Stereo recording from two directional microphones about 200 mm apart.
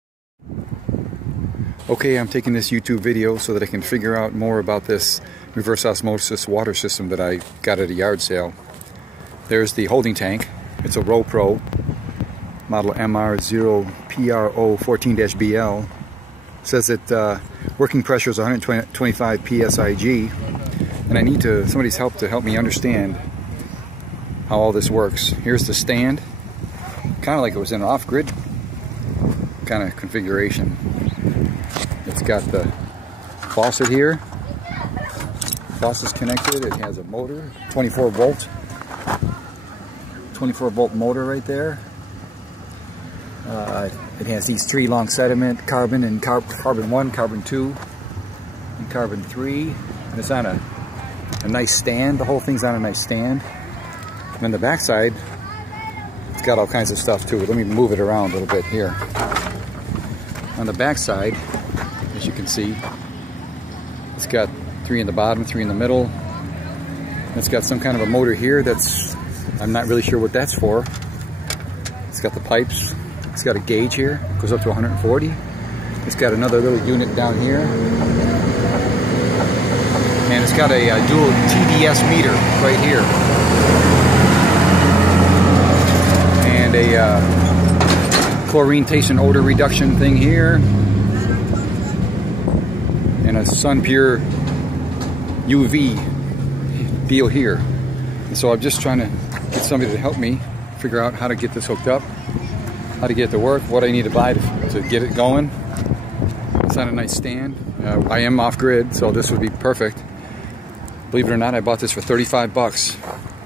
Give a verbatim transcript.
Okay, I'm taking this YouTube video so that I can figure out more about this reverse osmosis water system that I got at a yard sale. There's the holding tank. It's a RoPro, model M R zero P R O fourteen B L. It says that uh, working pressure is one hundred twenty-five P S I G, and I need to somebody's help to help me understand how all this works. Here's the stand, kind of like it was in an off-grid kind of configuration. It's got the faucet here. Faucet's connected. It has a motor, twenty-four volt, twenty-four volt motor right there. Uh, it has these three long sediment, carbon and car carbon one, carbon two, and carbon three. And it's on a, a nice stand. The whole thing's on a nice stand. And on the back side, it's got all kinds of stuff too. Let me move it around a little bit here. On the back side, as you can see, it's got three in the bottom, three in the middle. It's got some kind of a motor here that's, I'm not really sure what that's for. It's got the pipes. It's got a gauge here, it goes up to one hundred forty. It's got another little unit down here. And it's got a, a dual T D S meter right here. And a uh, chlorine odor reduction thing here. And a SunPure U V deal here. And so I'm just trying to get somebody to help me figure out how to get this hooked up, how to get it to work, what I need to buy to, to get it going. It's on a nice stand. Uh, I am off grid, so this would be perfect. Believe it or not, I bought this for thirty-five bucks.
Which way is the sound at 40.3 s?
10° left (ahead or behind).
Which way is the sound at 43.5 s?
10° left (ahead or behind).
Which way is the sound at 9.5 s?
Centre (ahead or behind).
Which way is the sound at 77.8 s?
55° left (ahead or behind).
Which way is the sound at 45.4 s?
15° left (ahead or behind).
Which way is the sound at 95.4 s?
10° left (ahead or behind).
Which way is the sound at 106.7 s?
Centre (ahead or behind).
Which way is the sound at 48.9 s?
5° left (ahead or behind).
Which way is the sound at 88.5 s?
5° left (ahead or behind).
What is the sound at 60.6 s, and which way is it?
Speech, 5° left (ahead or behind).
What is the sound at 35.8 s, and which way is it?
Speech, 10° left (ahead or behind).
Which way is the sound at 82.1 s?
Centre (ahead or behind).